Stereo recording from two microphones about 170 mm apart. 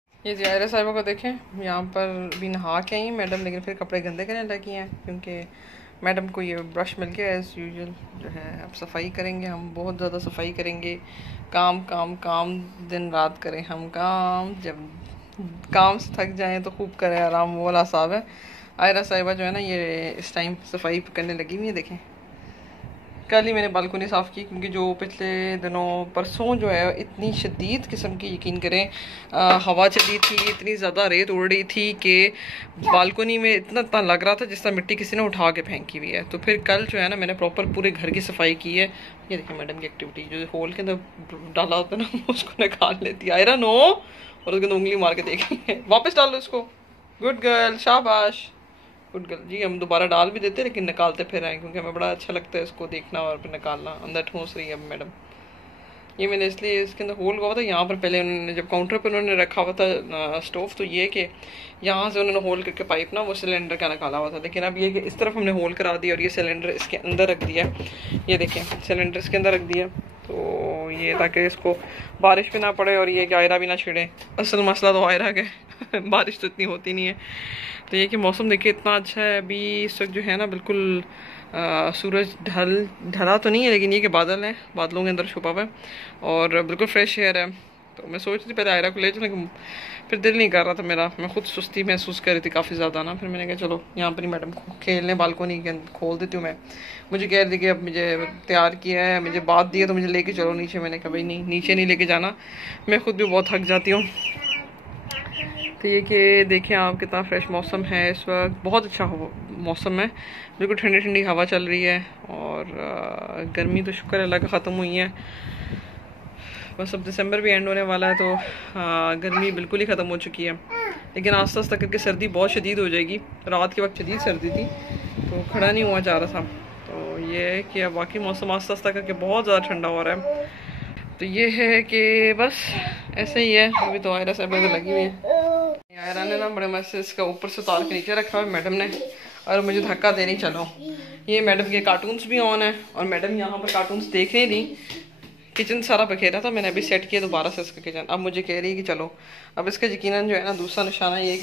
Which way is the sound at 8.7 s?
5° left (ahead or behind).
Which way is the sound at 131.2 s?
Centre (ahead or behind).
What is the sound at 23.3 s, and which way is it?
Speech, centre (ahead or behind).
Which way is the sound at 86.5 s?
Centre (ahead or behind).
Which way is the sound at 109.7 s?
Centre (ahead or behind).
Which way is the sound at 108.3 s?
10° right (ahead or behind).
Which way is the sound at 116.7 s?
5° left (ahead or behind).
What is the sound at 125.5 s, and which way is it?
Speech, 15° left (ahead or behind).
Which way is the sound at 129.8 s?
5° left (ahead or behind).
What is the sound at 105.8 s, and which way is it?
Speech, 15° right (ahead or behind).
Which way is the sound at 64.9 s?
10° right (ahead or behind).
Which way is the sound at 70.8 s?
10° right (ahead or behind).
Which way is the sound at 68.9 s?
Centre (ahead or behind).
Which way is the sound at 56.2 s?
5° left (ahead or behind).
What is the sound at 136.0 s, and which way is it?
Speech, 5° right (ahead or behind).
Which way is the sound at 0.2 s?
5° left (ahead or behind).